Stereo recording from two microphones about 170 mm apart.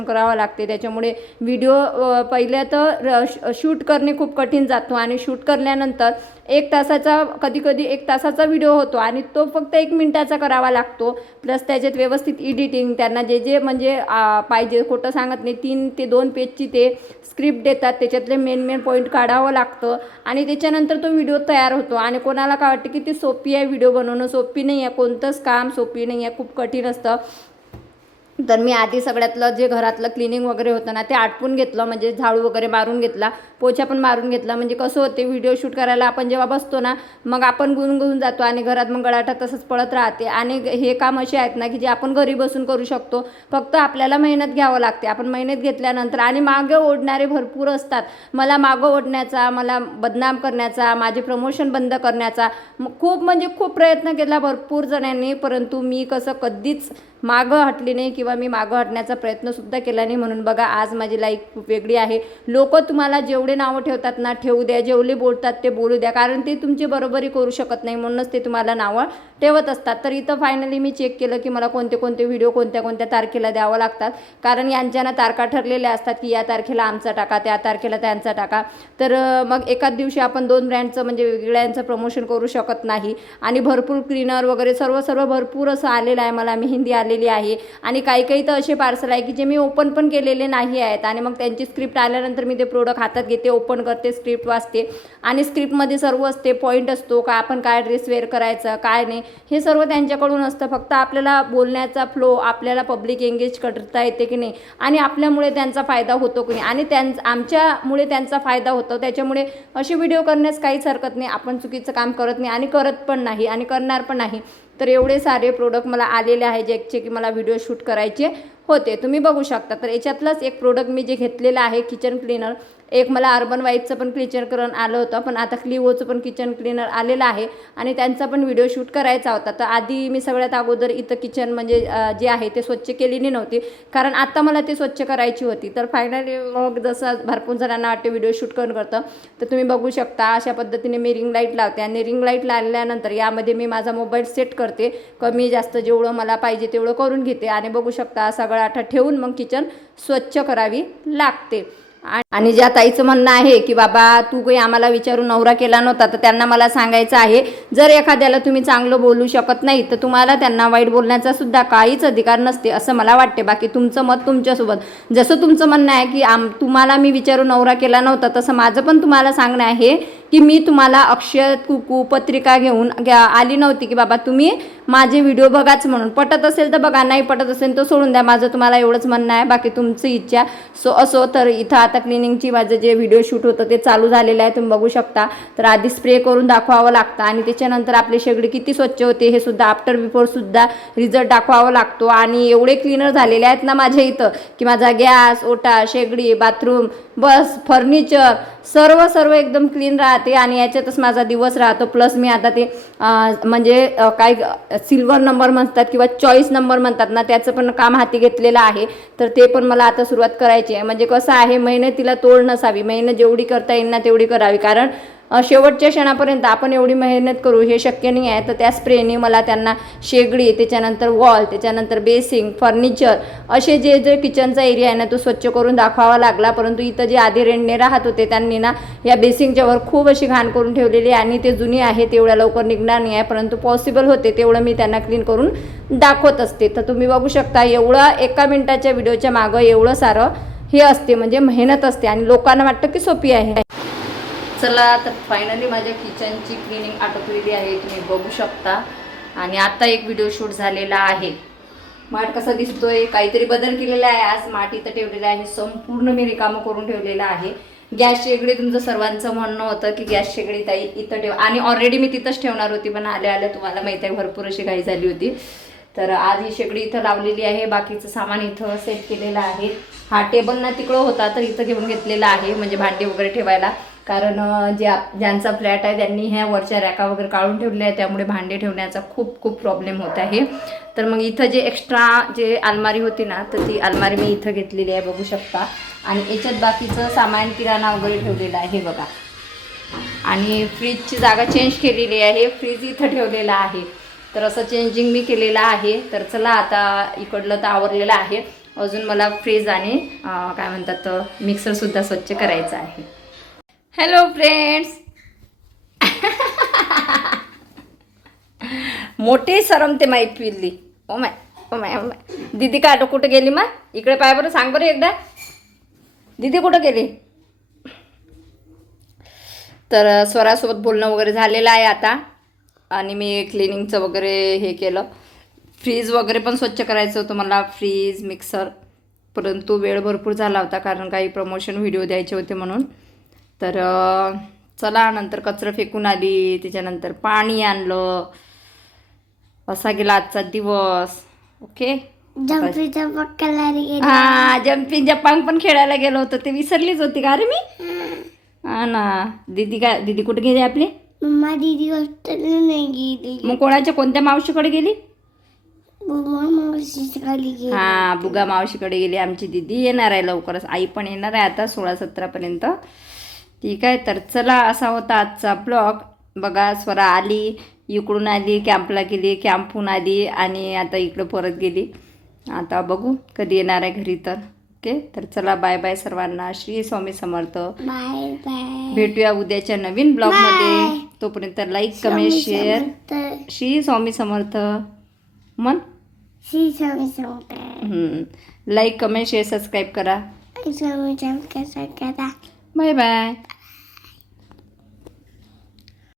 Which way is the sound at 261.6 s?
Centre (ahead or behind).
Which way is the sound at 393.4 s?
15° right (ahead or behind).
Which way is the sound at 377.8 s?
25° right (ahead or behind).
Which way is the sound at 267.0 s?
5° left (ahead or behind).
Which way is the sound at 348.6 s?
5° right (ahead or behind).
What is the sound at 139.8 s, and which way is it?
A woman's voice, 5° right (ahead or behind).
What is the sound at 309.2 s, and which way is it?
A woman's voice, 10° right (ahead or behind).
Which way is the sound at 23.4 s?
5° right (ahead or behind).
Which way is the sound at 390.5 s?
15° right (ahead or behind).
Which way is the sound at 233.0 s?
5° right (ahead or behind).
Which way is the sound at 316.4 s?
Centre (ahead or behind).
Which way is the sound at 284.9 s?
15° left (ahead or behind).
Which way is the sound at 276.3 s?
15° left (ahead or behind).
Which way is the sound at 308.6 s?
Centre (ahead or behind).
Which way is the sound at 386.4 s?
20° right (ahead or behind).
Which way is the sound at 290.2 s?
10° left (ahead or behind).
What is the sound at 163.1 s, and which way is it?
A woman's voice, centre (ahead or behind).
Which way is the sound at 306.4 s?
25° left (ahead or behind).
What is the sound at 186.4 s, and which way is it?
A woman's voice, 10° right (ahead or behind).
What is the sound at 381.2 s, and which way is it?
A woman's voice, centre (ahead or behind).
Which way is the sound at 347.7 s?
20° right (ahead or behind).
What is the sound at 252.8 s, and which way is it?
A woman's voice, 20° left (ahead or behind).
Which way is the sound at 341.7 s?
Centre (ahead or behind).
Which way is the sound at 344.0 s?
Centre (ahead or behind).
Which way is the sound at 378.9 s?
5° right (ahead or behind).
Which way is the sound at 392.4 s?
Centre (ahead or behind).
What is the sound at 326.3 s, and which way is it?
Speech, centre (ahead or behind).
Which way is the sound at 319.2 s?
10° right (ahead or behind).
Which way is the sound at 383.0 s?
20° right (ahead or behind).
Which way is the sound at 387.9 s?
5° right (ahead or behind).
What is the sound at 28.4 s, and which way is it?
A woman's voice, 5° right (ahead or behind).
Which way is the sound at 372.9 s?
10° right (ahead or behind).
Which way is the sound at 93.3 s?
Centre (ahead or behind).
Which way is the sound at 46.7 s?
5° right (ahead or behind).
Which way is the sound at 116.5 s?
Centre (ahead or behind).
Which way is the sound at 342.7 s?
20° right (ahead or behind).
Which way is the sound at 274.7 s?
15° right (ahead or behind).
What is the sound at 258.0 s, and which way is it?
A woman's voice, 20° left (ahead or behind).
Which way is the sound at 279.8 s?
Centre (ahead or behind).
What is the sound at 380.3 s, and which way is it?
Speech, 15° right (ahead or behind).